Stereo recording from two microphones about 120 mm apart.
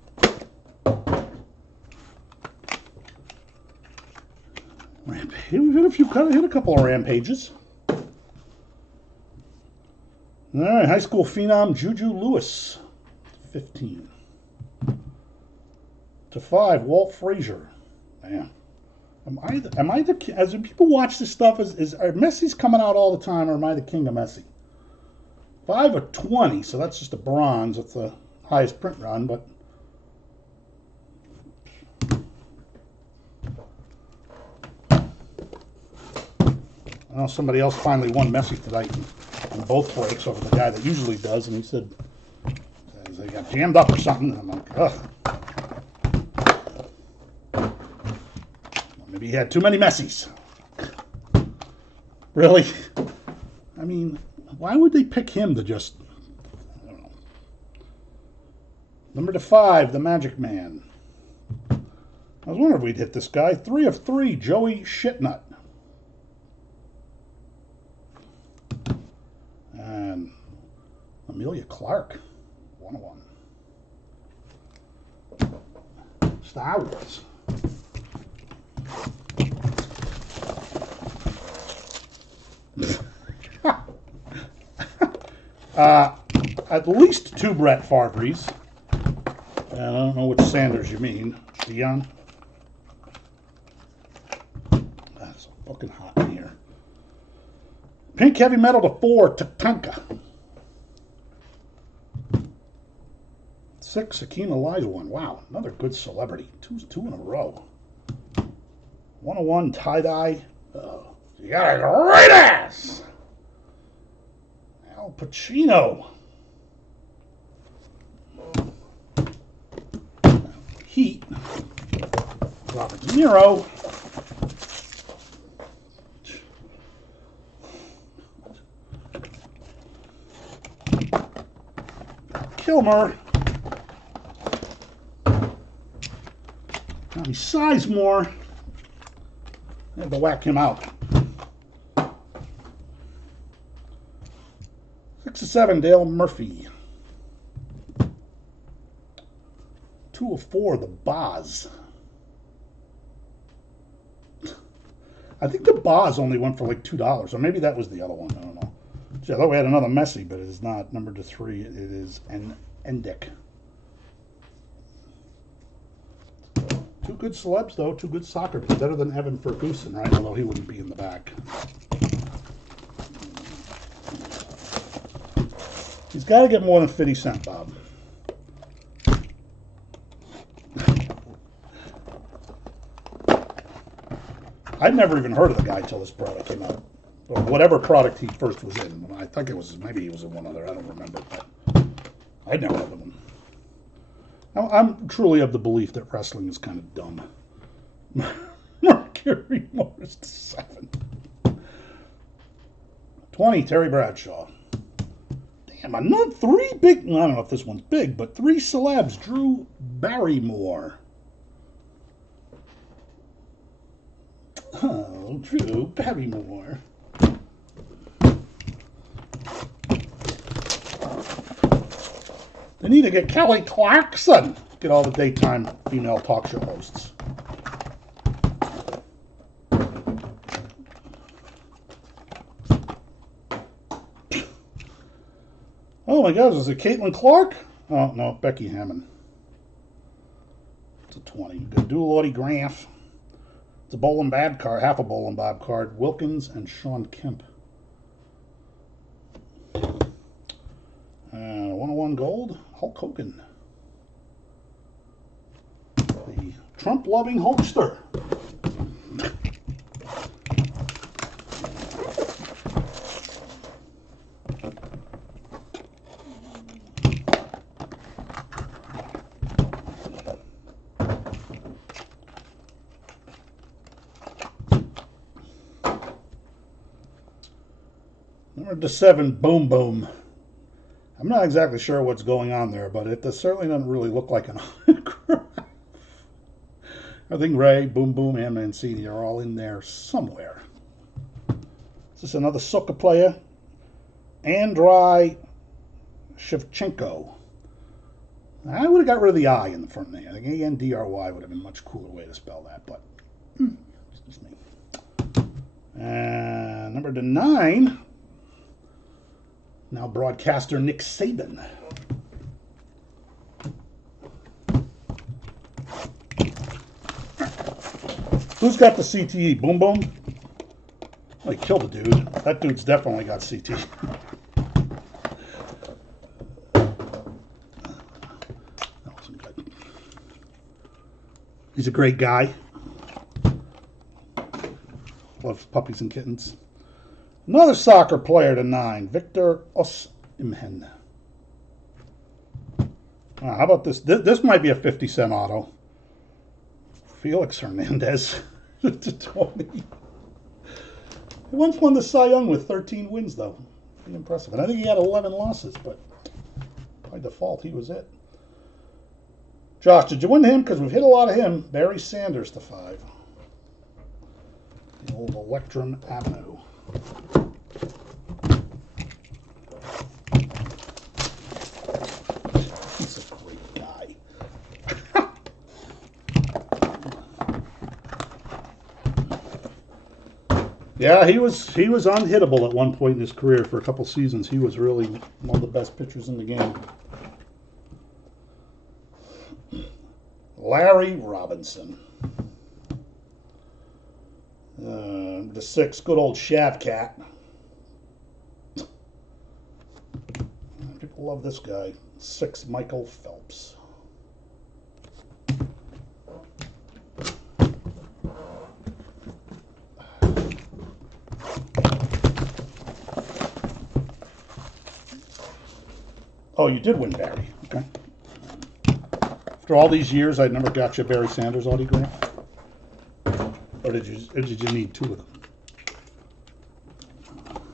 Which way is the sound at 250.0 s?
25° right (ahead or behind).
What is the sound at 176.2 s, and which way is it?
Speech, 30° right (ahead or behind).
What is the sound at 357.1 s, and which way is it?
Speech, 25° right (ahead or behind).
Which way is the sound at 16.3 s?
25° right (ahead or behind).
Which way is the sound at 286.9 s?
25° right (ahead or behind).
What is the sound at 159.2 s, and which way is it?
A man's voice, 15° right (ahead or behind).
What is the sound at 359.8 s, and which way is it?
Speech, 25° right (ahead or behind).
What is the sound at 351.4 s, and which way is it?
Speech, 25° right (ahead or behind).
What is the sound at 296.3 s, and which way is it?
Speech, 20° right (ahead or behind).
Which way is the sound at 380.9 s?
25° right (ahead or behind).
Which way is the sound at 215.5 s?
Centre (ahead or behind).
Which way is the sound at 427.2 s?
Centre (ahead or behind).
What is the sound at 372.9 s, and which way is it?
Dog, 25° right (ahead or behind).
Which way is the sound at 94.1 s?
Centre (ahead or behind).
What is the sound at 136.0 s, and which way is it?
Typewriter, centre (ahead or behind).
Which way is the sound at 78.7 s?
Centre (ahead or behind).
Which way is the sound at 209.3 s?
Centre (ahead or behind).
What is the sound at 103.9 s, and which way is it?
A man's voice, 25° right (ahead or behind).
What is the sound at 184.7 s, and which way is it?
Speech, 25° right (ahead or behind).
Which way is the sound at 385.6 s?
25° right (ahead or behind).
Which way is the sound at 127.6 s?
25° right (ahead or behind).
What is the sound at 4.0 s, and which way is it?
Typewriter, centre (ahead or behind).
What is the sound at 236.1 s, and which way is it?
Speech, 25° right (ahead or behind).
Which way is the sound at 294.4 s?
20° right (ahead or behind).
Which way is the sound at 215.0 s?
25° right (ahead or behind).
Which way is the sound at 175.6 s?
25° right (ahead or behind).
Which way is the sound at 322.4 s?
25° right (ahead or behind).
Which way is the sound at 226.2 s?
15° right (ahead or behind).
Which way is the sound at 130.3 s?
Centre (ahead or behind).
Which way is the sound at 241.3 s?
20° right (ahead or behind).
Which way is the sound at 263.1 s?
25° right (ahead or behind).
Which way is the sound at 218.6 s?
20° left (ahead or behind).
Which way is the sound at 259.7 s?
Centre (ahead or behind).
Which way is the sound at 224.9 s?
5° right (ahead or behind).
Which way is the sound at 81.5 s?
25° right (ahead or behind).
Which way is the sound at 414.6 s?
20° right (ahead or behind).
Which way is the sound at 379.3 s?
Centre (ahead or behind).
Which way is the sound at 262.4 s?
5° right (ahead or behind).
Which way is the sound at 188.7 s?
Centre (ahead or behind).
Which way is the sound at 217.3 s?
Centre (ahead or behind).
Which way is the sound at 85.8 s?
25° right (ahead or behind).